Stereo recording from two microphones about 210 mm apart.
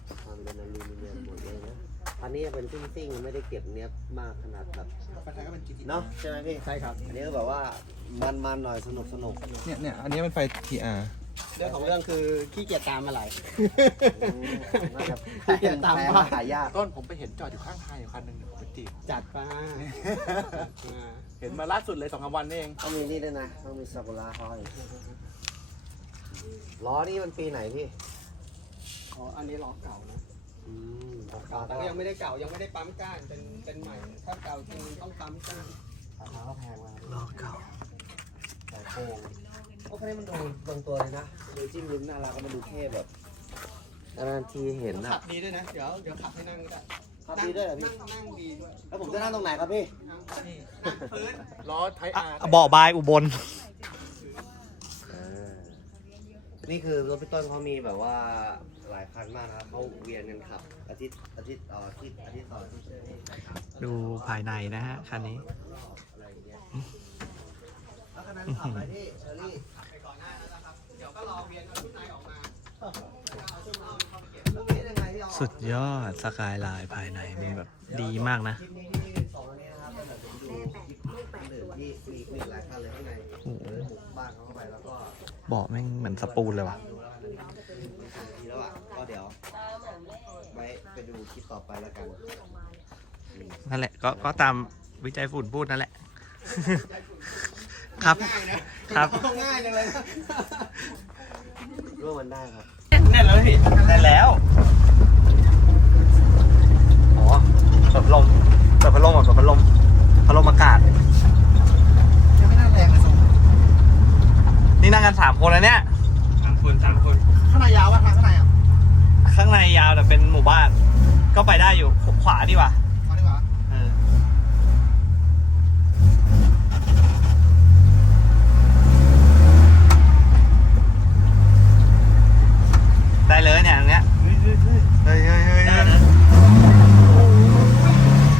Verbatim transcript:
ความเป็นอลูมิเนียมหมดเลยนะอันนี้เป็นซิ่งๆไม่ได้เก็บเนี้ยมากขนาดแบบเนาะใช่ไหมพี่ใช่ครับอันนี้ก็แบบว่ามันๆหน่อยสนุกสนุกเนี่ยเนี่ยอันนี้เป็นไฟ ที อาร์ เรื่องของเรื่องคือขี้เกียจตามอะไรขี้เกียจตามว่าหายากต้นผมไปเห็นจอดอยู่ข้างทางอยู่คันหนึ่งผมไปจีบจัดป้าเห็นมาล่าสุดเลยสองวันนี่เองต้องมีนี่ด้วยนะต้องมีซากุระห้อยล้อนี่มันปีไหนพี่อ๋ออันนี้ล้อเก่านะอืมเก่าแต่ยังไม่ได้เก่ายังไม่ได้ปั๊มก้านเป็นเป็นใหม่ถ้าเก่าจริงต้องปั๊มก้านราคาก็แพงแล้วล้อเก่าแต่โค้งโอ้คันนี้มันดูตรงตัวเลยนะดูจิ้มลิ้มน่ารักก็มันดูเท่แบบนานทีเห็นนะขับดีด้วยนะเดี๋ยวเดี๋ยวขับให้นั่งก็ได้ขับดีด้วยเหรอพี่นั่งดีด้วยแล้วผมจะนั่งตรงไหนครับพี่นั่งพื้นล้อไทยอาร์เบาะบายอุบลนี่คือรถพี่ต้นเขามีแบบว่าหลายคันมากนะครับเขาเวียนกันขับอาทิตย์อาทิตย์ต่ออาทิตย์อาทิตย์ต่ออาทิตย์ดูภายในนะฮะคันนี้แล้วคันนั้นขับไปที่เชอรี่ขับไปก่อนหน้านั้นนะครับเดี๋ยวก็รอเวียนเอาชุดในออกมาสุดยอดสกายไลน์ภายในมีแบบดีมากนะเบาะแม่งเหมือนสปูนเลยว่ะแล้วอ่ะก็เดี๋ยวไว้ไปดูคลิปต่อไปแล้วกันนั่นแหละก็ก็ตามวิจัยฝุ่นพูดนั่นแหละครับครับง่ายจังเลยร่วมมันได้ครับแน่นแล้วพี่แน่นแล้วอ๋อเปิดพัดลมเปิดพัดลมอ่ะเปิดพัดลมพัดลมอากาศยังไม่น่าแรงเลยส่งนี่นั่งกันสามคนนะเนี่ยสามคนสามคนข้างในยาวป่ะข้างในอ่ะข้างในยาวแต่เป็นหมู่บ้านก็ไปได้อยู่ขวาดีกว่าขวาดีกว่าเออได้เลยเนี่ยอย่างเงี้ยเฮ้ยเฮ้ยเฮ้ย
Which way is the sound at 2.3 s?
Centre (ahead or behind).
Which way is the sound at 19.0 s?
35° right (ahead or behind).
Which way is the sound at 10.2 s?
30° left (ahead or behind).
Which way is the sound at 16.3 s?
20° right (ahead or behind).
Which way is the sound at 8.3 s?
30° right (ahead or behind).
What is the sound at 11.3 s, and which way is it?
Speech, 25° right (ahead or behind).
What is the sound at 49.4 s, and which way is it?
A man's voice, 25° left (ahead or behind).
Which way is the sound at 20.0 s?
10° left (ahead or behind).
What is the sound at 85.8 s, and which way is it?
A man's voice, 10° left (ahead or behind).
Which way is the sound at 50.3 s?
Centre (ahead or behind).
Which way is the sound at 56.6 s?
50° left (ahead or behind).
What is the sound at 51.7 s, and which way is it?
Speech, 15° right (ahead or behind).